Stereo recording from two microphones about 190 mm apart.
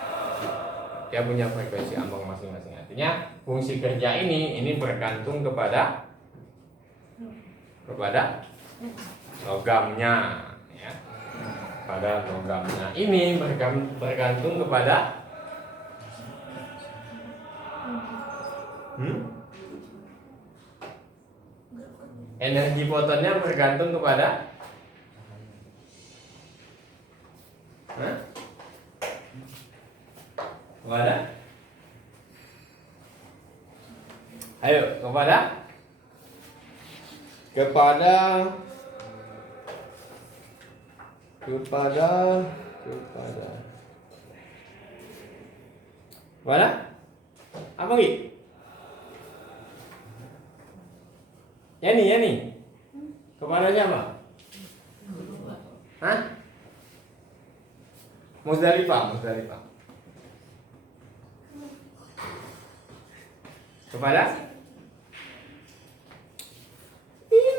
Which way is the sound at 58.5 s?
15° right (ahead or behind).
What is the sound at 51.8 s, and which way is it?
A man's voice, 35° left (ahead or behind).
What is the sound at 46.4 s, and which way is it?
Speech, 30° left (ahead or behind).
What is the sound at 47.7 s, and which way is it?
A man's voice, 35° left (ahead or behind).